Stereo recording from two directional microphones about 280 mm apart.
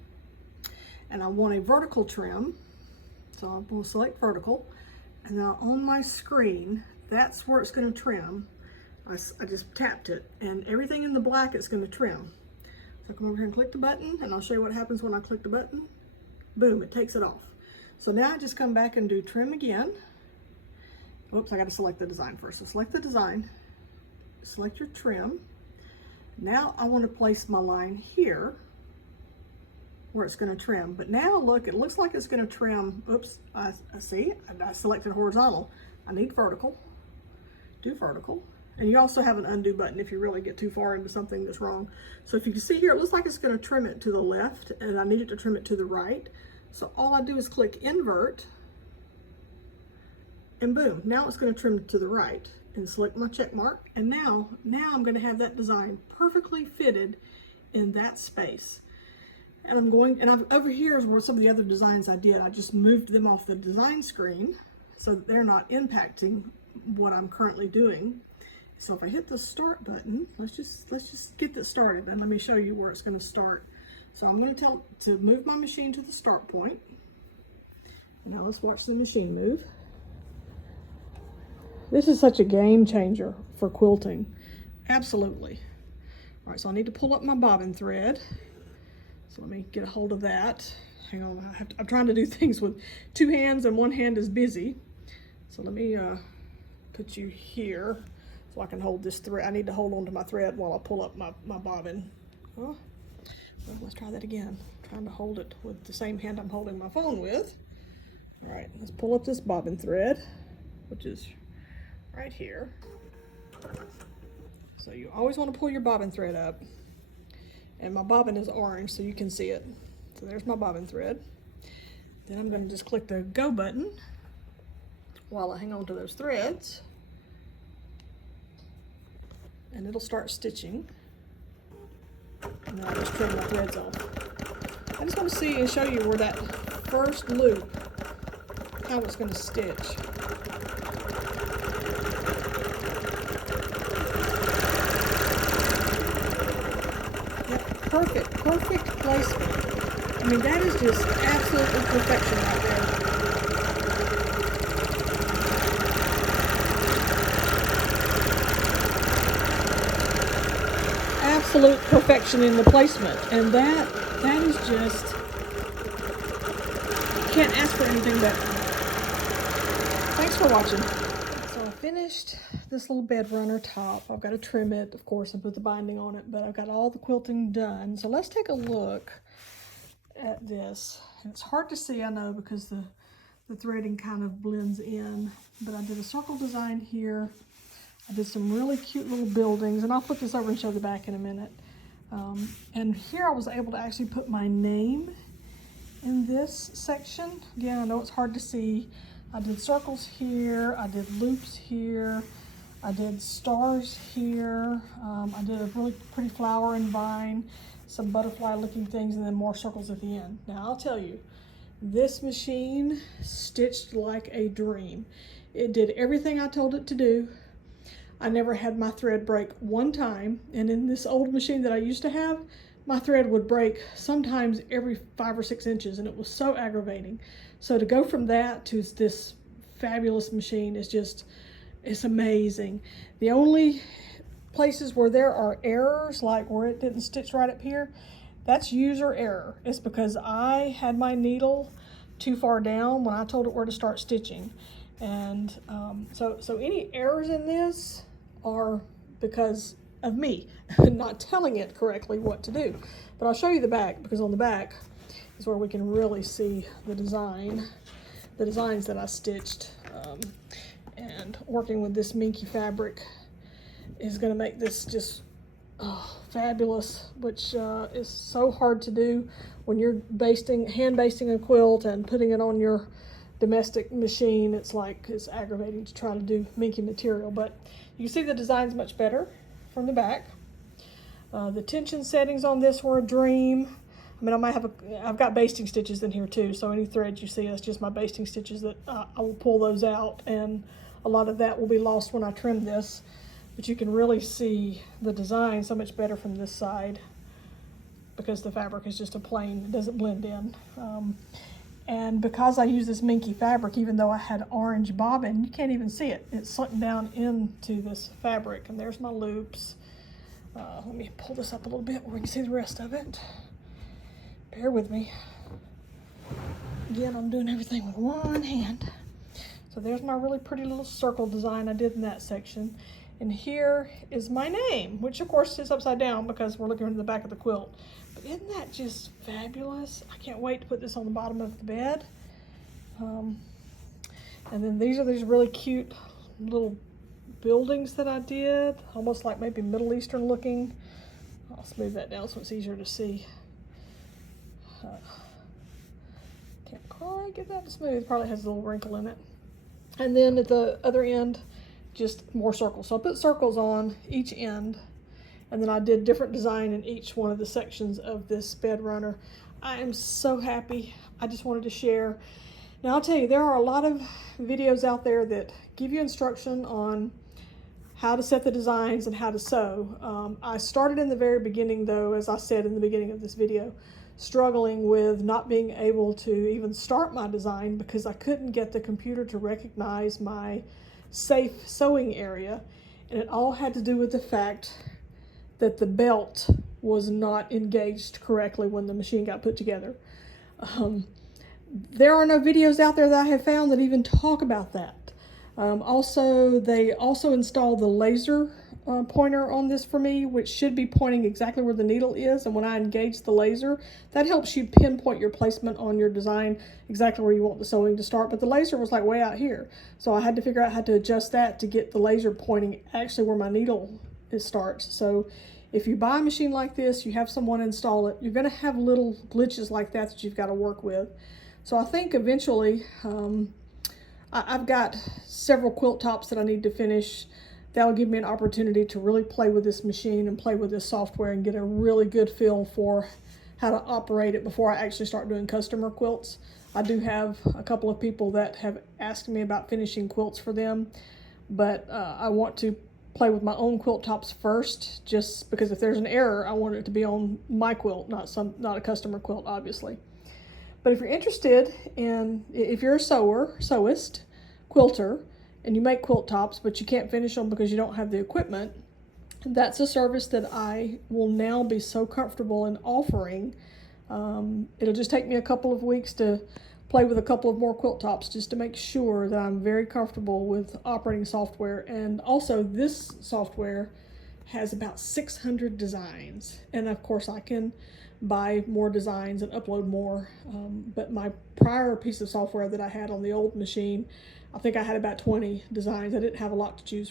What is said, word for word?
And I want a vertical trim, so I'm going to select vertical. And now on my screen, that's where it's going to trim. I, I just tapped it, and everything in the black is going to trim. So I come over here and click the button, and I'll show you what happens when I click the button. Boom, it takes it off. So now I just come back and do trim again. Oops, I got to select the design first. So select the design, select your trim. Now I want to place my line here where it's going to trim. But now look, it looks like it's going to trim. Oops, I, I see, I, I selected horizontal. I need vertical, do vertical. And you also have an undo button if you really get too far into something that's wrong. So if you can see here, it looks like it's going to trim it to the left, and I need it to trim it to the right. So all I do is click invert, and boom, now it's going to trim to the right, and select my check mark. And now, now I'm going to have that design perfectly fitted in that space. And I'm going, and I've, over here is where some of the other designs I did. I just moved them off the design screen so that they're not impacting what I'm currently doing. So if I hit the start button, let's just let's just get this started, and let me show you where it's going to start. So I'm going to tell to move my machine to the start point. Now let's watch the machine move. This is such a game changer for quilting, absolutely. All right, so I need to pull up my bobbin thread. So let me get a hold of that. Hang on, I have to, I'm trying to do things with two hands and one hand is busy. So let me uh, put you here. So I can hold this thread. I need to hold on to my thread while I pull up my, my bobbin. Oh, well, let's try that again. I'm trying to hold it with the same hand I'm holding my phone with. All right, let's pull up this bobbin thread, which is right here. So you always want to pull your bobbin thread up. And my bobbin is orange, so you can see it. So there's my bobbin thread. Then I'm going to just click the go button while I hang on to those threads. And it'll start stitching. And then I'll just trim my threads off. I just want to see and show you where that first loop, how it's going to stitch. Yep, perfect, perfect placement. I mean, that is just absolutely perfection right there. Absolute perfection in the placement, and that that is just, can't ask for anything better. Thanks for watching. So I finished this little bed runner top. I've got to trim it, of course, and put the binding on it, but I've got all the quilting done. So let's take a look at this. And it's hard to see, I know, because the the threading kind of blends in, but I did a circle design here. I did some really cute little buildings, and I'll flip this over and show the back in a minute. Um, and here I was able to actually put my name in this section. Again, I know it's hard to see. I did circles here, I did loops here, I did stars here, um, I did a really pretty flower and vine, some butterfly looking things, and then more circles at the end. Now I'll tell you, this machine stitched like a dream. It did everything I told it to do. I never had my thread break one time, and in this old machine that I used to have, my thread would break sometimes every five or six inches, and it was so aggravating. So to go from that to this fabulous machine is just, it's amazing. The only places where there are errors, like where it didn't stitch right up here, that's user error. It's because I had my needle too far down when I told it where to start stitching. And um, so, so any errors in this are because of me not telling it correctly what to do. But I'll show you the back, because on the back is where we can really see the design, the designs that I stitched. Um, and working with this Minky fabric, is going to make this just oh, fabulous, which uh, is so hard to do when you're basting, hand basting a quilt and putting it on your domestic machine. It's like, it's aggravating to try to do minky material, but you can see the design's much better from the back. Uh, the tension settings on this were a dream. I mean, I might have a, I've got basting stitches in here too, so any threads you see, that's just my basting stitches that uh, I will pull those out, and a lot of that will be lost when I trim this. But you can really see the design so much better from this side because the fabric is just a plain, it doesn't blend in. Um, and because I use this minky fabric, even though I had orange bobbin, you can't even see it. It's sunk down into this fabric, and there's my loops. Uh, let me pull this up a little bit where we can see the rest of it. Bear with me. Again, I'm doing everything with one hand. So there's my really pretty little circle design I did in that section. And here is my name, which of course is upside down because we're looking into the back of the quilt. But isn't that just fabulous? I can't wait to put this on the bottom of the bed. Um, and then these are these really cute little buildings that I did, almost like maybe Middle Eastern looking. I'll smooth that down so it's easier to see. Uh, can't quite get that to smooth. Probably has a little wrinkle in it. And then at the other end, just more circles. So I put circles on each end, and then I did different design in each one of the sections of this bed runner. I am so happy. I just wanted to share. Now I'll tell you, there are a lot of videos out there that give you instruction on how to set the designs and how to sew. Um, I started in the very beginning though, as I said in the beginning of this video, struggling with not being able to even start my design because I couldn't get the computer to recognize my safe sewing area. And it all had to do with the fact that the belt was not engaged correctly when the machine got put together. Um, there are no videos out there that I have found that even talk about that. Um, also, they also installed the laser uh, pointer on this for me, which should be pointing exactly where the needle is. And when I engage the laser, that helps you pinpoint your placement on your design exactly where you want the sewing to start. But the laser was like way out here. So I had to figure out how to adjust that to get the laser pointing actually where my needle is starts. So if you buy a machine like this, you have someone install it, you're going to have little glitches like that that you've got to work with. So I think eventually, um, I've got several quilt tops that I need to finish. That'll give me an opportunity to really play with this machine and play with this software and get a really good feel for how to operate it before I actually start doing customer quilts. I do have a couple of people that have asked me about finishing quilts for them, but uh, I want to play with my own quilt tops first, just because if there's an error, I want it to be on my quilt, not some, not a customer quilt, obviously. But if you're interested in, if you're a sewer, sewist, quilter, and you make quilt tops, but you can't finish them because you don't have the equipment, that's a service that I will now be so comfortable in offering. Um, it'll just take me a couple of weeks to play with a couple of more quilt tops just to make sure that I'm very comfortable with operating software. And also this software has about six hundred designs. And of course I can buy more designs and upload more. Um, but my prior piece of software that I had on the old machine, I think I had about twenty designs. I didn't have a lot to choose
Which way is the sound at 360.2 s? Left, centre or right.
Centre.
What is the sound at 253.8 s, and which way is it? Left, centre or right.
A woman's voice, centre.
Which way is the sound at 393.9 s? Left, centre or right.
Centre.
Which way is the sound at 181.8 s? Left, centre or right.
Centre.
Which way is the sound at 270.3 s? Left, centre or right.
Centre.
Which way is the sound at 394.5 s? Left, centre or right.
Centre.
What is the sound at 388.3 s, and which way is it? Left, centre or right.
Speech, centre.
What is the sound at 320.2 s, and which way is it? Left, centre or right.
A woman's voice, centre.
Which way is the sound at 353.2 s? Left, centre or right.
Left.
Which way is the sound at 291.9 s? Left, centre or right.
Centre.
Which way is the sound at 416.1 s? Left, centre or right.
Centre.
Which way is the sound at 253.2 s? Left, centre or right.
Centre.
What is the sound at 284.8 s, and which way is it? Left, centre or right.
Speech, centre.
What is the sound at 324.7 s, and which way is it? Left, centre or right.
A woman's voice, centre.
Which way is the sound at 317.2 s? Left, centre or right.
Centre.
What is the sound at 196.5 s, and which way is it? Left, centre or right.
Speech, centre.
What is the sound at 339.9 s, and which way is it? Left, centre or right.
A woman's voice, centre.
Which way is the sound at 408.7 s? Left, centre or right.
Centre.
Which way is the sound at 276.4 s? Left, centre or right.
Centre.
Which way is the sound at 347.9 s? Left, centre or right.
Centre.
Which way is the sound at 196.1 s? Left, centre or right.
Left.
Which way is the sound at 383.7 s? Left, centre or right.
Centre.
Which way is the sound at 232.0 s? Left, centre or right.
Centre.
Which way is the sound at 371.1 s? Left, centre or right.
Centre.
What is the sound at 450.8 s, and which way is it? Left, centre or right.
A woman's voice, centre.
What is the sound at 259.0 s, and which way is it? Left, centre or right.
Typing, centre.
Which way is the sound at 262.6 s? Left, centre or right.
Centre.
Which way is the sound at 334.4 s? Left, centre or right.
Centre.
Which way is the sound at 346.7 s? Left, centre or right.
Centre.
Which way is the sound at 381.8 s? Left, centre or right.
Centre.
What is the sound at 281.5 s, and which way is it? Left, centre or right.
Speech, centre.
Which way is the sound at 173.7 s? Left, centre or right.
Left.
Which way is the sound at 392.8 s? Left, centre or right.
Centre.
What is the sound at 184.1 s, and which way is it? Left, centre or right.
Speech, left.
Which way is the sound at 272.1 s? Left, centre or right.
Centre.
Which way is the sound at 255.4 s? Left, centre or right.
Left.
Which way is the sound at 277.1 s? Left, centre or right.
Centre.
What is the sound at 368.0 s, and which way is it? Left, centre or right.
A woman's voice, centre.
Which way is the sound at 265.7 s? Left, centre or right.
Centre.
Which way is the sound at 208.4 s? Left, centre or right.
Centre.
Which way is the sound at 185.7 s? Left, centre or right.
Centre.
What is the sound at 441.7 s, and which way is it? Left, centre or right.
Speech, centre.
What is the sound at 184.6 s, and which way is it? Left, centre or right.
Speech, centre.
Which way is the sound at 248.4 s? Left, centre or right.
Centre.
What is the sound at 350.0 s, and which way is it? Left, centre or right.
Speech, centre.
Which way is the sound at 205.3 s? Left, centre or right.
Centre.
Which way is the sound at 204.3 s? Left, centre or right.
Centre.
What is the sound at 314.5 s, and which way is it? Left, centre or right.
A woman's voice, centre.